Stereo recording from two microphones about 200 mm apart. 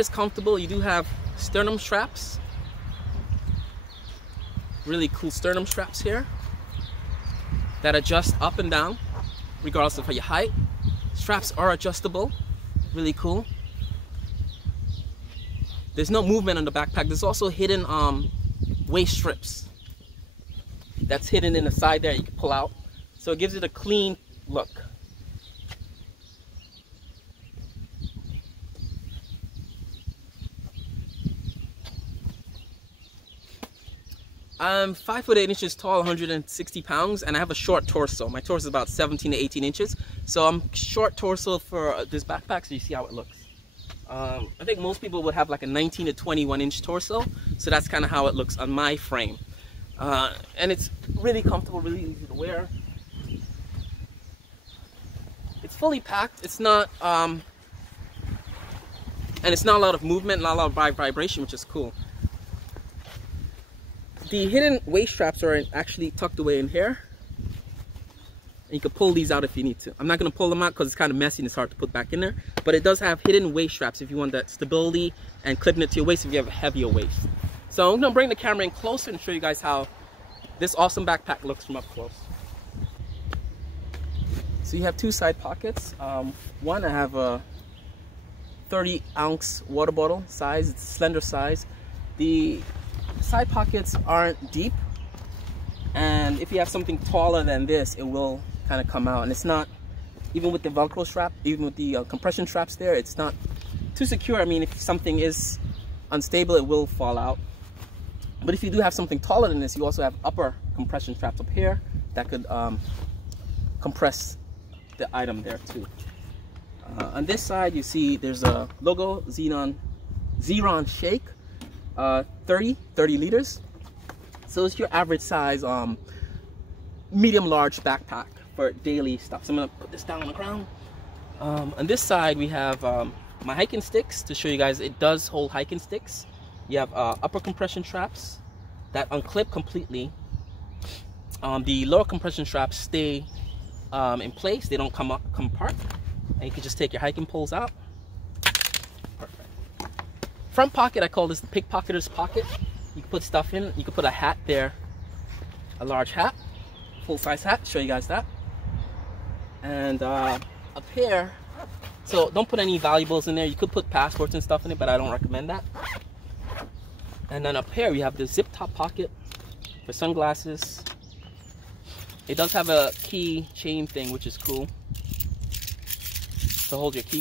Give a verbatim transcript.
It's comfortable. You do have sternum straps. Really cool sternum straps here that adjust up and down regardless of your height. Straps are adjustable. Really cool. There's no movement on the backpack. There's also hidden um, waist strips that's hidden in the side there. You can pull out, so it gives it a clean look. I'm five foot eight inches tall, one hundred sixty pounds, and I have a short torso. My torso is about seventeen to eighteen inches, so I'm short torso for this backpack. So you see how it looks. Um, I think most people would have like a nineteen to twenty-one inch torso, so that's kind of how it looks on my frame. Uh, and it's really comfortable, really easy to wear. It's fully packed. It's not, um, and it's not a lot of movement, not a lot of vibration, which is cool. The hidden waist straps are actually tucked away in here. And you can pull these out if you need to. I'm not going to pull them out because it's kind of messy and it's hard to put back in there. But it does have hidden waist straps if you want that stability and clipping it to your waist if you have a heavier waist. So I'm going to bring the camera in closer and show you guys how this awesome backpack looks from up close. So you have two side pockets. Um, one, I have a thirty ounce water bottle size. It's a slender size. The side pockets aren't deep, and if you have something taller than this, it will kind of come out. And it's not, even with the Velcro strap, even with the uh, compression straps there, it's not too secure. I mean, if something is unstable, it will fall out. But if you do have something taller than this, you also have upper compression straps up here that could um, compress the item there too. Uh, on this side, you see there's a logo, Xenon, Xeron Shake. Uh, thirty liters, so it's your average size um, medium large backpack for daily stuff. So I'm gonna put this down on the ground. Um, on this side we have um, my hiking sticks to show you guys it does hold hiking sticks. You have uh, upper compression straps that unclip completely. Um, the lower compression straps stay um, in place, they don't come up come apart, and you can just take your hiking poles out. Front pocket, I call this the pickpocketer's pocket. You can put stuff in. You can put a hat there, a large hat, full-size hat. Show you guys that. And uh, up here, so don't put any valuables in there. You could put passports and stuff in it, but I don't recommend that. And then up here, we have the zip top pocket for sunglasses. It does have a key chain thing, which is cool, to hold your key.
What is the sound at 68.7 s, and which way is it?
Speech, 10° right (ahead or behind).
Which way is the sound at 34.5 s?
Centre (ahead or behind).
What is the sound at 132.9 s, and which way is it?
Speech, centre (ahead or behind).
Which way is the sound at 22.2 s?
5° left (ahead or behind).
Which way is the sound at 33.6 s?
5° right (ahead or behind).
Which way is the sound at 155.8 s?
10° right (ahead or behind).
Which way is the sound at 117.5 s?
15° right (ahead or behind).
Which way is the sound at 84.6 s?
15° right (ahead or behind).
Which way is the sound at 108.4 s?
10° right (ahead or behind).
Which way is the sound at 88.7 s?
15° right (ahead or behind).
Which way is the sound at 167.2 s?
Centre (ahead or behind).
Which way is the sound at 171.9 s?
5° right (ahead or behind).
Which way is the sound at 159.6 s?
5° right (ahead or behind).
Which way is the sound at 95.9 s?
10° right (ahead or behind).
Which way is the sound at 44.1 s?
10° left (ahead or behind).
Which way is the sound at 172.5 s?
5° right (ahead or behind).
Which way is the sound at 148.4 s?
5° left (ahead or behind).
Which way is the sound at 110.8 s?
15° right (ahead or behind).